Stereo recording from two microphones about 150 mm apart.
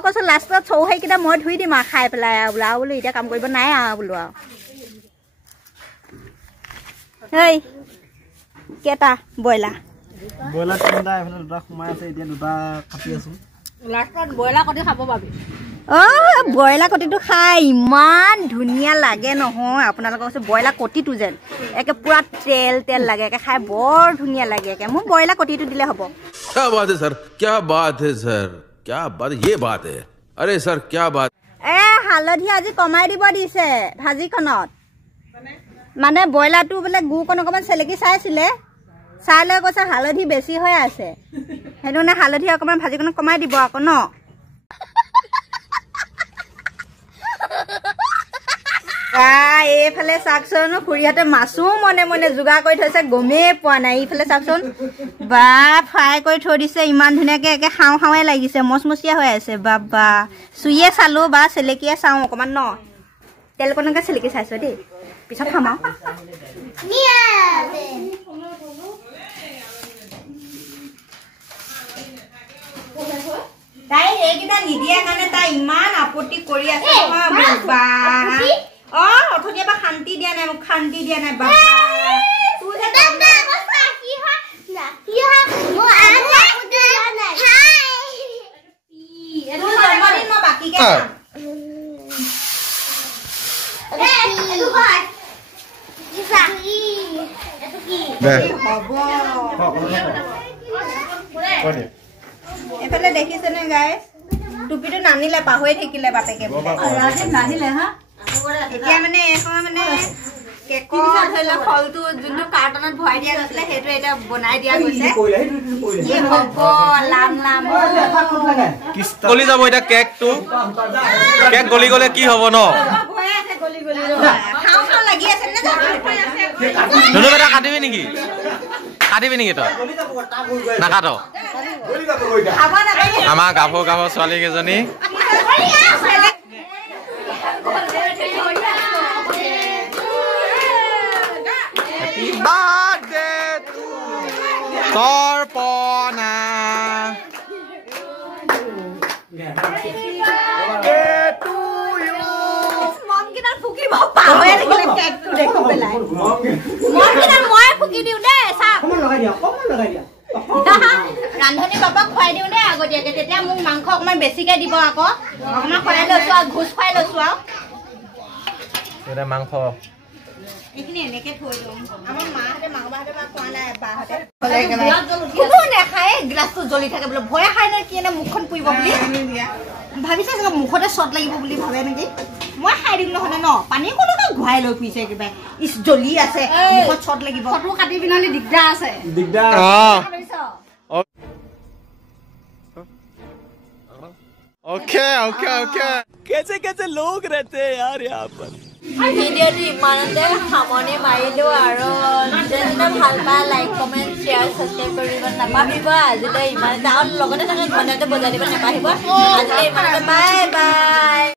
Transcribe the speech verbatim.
কৈছো লাষ্টত চৌ সেইকেইটা মই ধুই দিম আৰু খাই পেলাই আৰু বোলা বোলো এতিয়া কাম কৰিব নাই আৰু বোলো আৰু হেই কেটা বইলা বইলা তিনটা এফালে দুটা সোমাই আছে এতিয়া দুটা কাটি আছো লাষ্টত বইলা কটি খাব পাবি অ বইলা কটিটো খাই ইমান ধুনিয়া লাগে নহয় আপোনালোকক কৈছো বইলা কটিটো যেন একে পুৰা তেল তেল লাগে একে খাই বৰ ধুনিয়া লাগে একে মোক বইলা কটিটো দিলে হ'ব क्या बात है सर क्या बात है सर क्या बात ये बात है अरे सर क्या बात ए हालधि আজি কমাই দিব দিছে ভাজিখনত মানে বইলাটো বলে গু কোন অকমান সেলেকি চাইছিলে চাইলে কৈছে হালধি বেছি হৈ আছে হেনুনে হালধি অকমান ভাজিখনত কমাই দিব আকৌ ন আই এফালে সাকছন খুৰিয়াতে মাছু মনে মনে জুগা কৰি থৈছে গমে পোৱা নাই ইফালে সাকছন বা ফ্ৰাই কৰি থৈ দিছে ইমান ধুনিয়াকে একে খাও খাওই লাগিছে মছমছিয়া হৈ আছে বাবা সুয়ে চালো বা সেলেকিয়া চাও অকমান ন তেল কোনকে সেলেকি চাইছো দেই পিছত খামাও নিয়া তাই এইকিটা নিদিয়া কাৰণে তাই ইমান আপত্তি কৰি আছে বাবা অ অথনিয়া বা শান্তি দিয়া নাই মোক শান্তি দিয়া নাই বাবা তুই যে দাদা কথা কি হয় না কি হয় মো আগে দিয়া নাই হাই এটো জন্মদিন মই বাকি কে খাম এ এটো হয় ইসা এটো কি হবো কোনে এফালে দেখিছে নে গাইস টুপিটো নানিলে পাহৰি থাকিলে বাপেকে আজি নানিলে হা এতিয়া মানে এখন মানে কেক ধৰিলে ফলটো যোনটো কাৰ্টনত ভৰাই দিয়া গৈছিলে হেটো এটা বনাই দিয়া গৈছে কি হ'ব লাম লাম গলি যাব এটা কেকটো কেক গলি গলে কি হ'ব ন ভয় আছে গলি গলি খাও খাও লাগি আছে নে ননো বেটা কাটিবি নেকি কাটিবি নেকি তই না কাট আমাৰ গাভো গাভো ছোৱালী কেজনী birthday to Torpona. Birthday to you. Mom ki na phuki ba pawe rakile cake to dekho belai. Mom ki na moi phuki diu de sap. Komon lagai dia, komon lagai dia. ৰান্ধনি বাবা খুৱাই দিও দে আগতিয়াকে তেতিয়া মোক মাংস অকমান বেছিকে দিব আকৌ অকমান খুৱাই লৈছো আৰু ঘুষ খুৱাই লৈছো আৰু এটা মাংস এখিনি এনেকে থৈ দিম আমাৰ মাহতে মাংবাহতে বা কোৱা নাই বাহতে কোনো নেখায় গ্লাসটো জ্বলি থাকে বলে ভয় খাই না কি না মুখখন পুইব বুলি ভাবিছে যে মুখতে শট লাগিব বুলি ভাবে নেকি মই খাই দিম নহনে ন পানী কোনো ঘুৱাই লৈ পিছে কিবা ইস জ্বলি আছে মুখত শট লাগিব ফটো কাটি বিনালি দিগদাৰ আছে দিগদাৰ ओके ओके ओके कैसे कैसे लोग रहते हैं यार यहाँ पर वीडियो टी मानते हमने मारिलो आरो जेना ভাল পা লাইক কমেন্ট শেয়ার সাবস্ক্রাইব কৰিব নাপাহিব আজিলৈ ইমান ডাউন লগতে থাকে ঘন্টাতে বজাই দিব নাপাহিব আজিলৈ ইমানতে বাই বাই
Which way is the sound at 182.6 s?
Centre (ahead or behind).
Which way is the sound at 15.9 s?
Centre (ahead or behind).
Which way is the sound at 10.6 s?
25° left (ahead or behind).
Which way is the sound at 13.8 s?
45° left (ahead or behind).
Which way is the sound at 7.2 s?
10° right (ahead or behind).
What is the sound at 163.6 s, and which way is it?
A woman's voice, 15° left (ahead or behind).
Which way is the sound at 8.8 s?
10° right (ahead or behind).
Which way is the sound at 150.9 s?
65° left (ahead or behind).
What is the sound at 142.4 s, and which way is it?
Music, 5° right (ahead or behind).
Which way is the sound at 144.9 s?
25° left (ahead or behind).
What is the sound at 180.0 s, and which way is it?
A woman's voice, 5° right (ahead or behind).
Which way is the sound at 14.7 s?
25° left (ahead or behind).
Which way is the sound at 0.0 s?
10° left (ahead or behind).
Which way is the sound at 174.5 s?
Centre (ahead or behind).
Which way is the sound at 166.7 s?
5° left (ahead or behind).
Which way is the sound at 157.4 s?
5° left (ahead or behind).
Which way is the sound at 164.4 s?
15° left (ahead or behind).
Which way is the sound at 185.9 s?
20° left (ahead or behind).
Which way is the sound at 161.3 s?
30° left (ahead or behind).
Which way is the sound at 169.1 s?
10° right (ahead or behind).